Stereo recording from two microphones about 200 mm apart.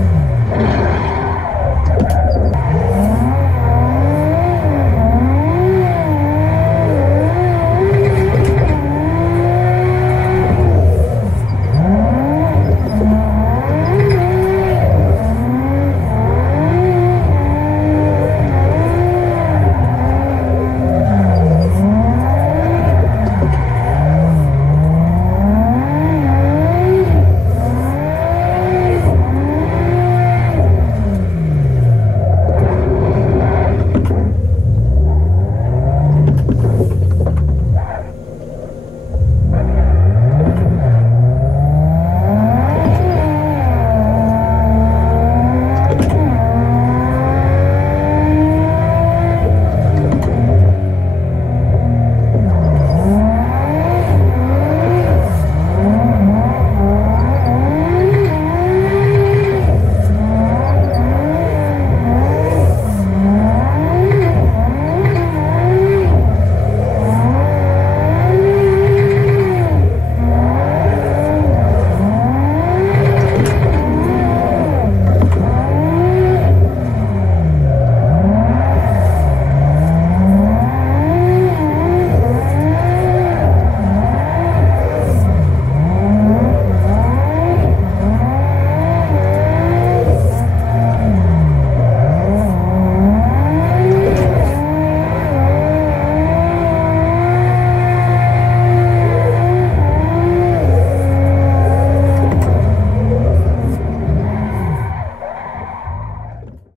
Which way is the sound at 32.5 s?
15° right (ahead or behind).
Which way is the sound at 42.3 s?
15° right (ahead or behind).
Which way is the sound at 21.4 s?
15° right (ahead or behind).